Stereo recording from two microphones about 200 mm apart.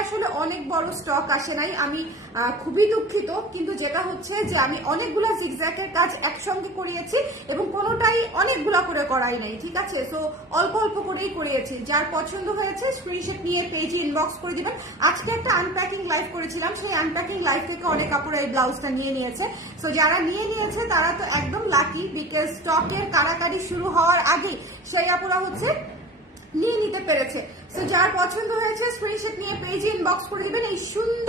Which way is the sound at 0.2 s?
15° right (ahead or behind).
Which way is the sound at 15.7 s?
15° right (ahead or behind).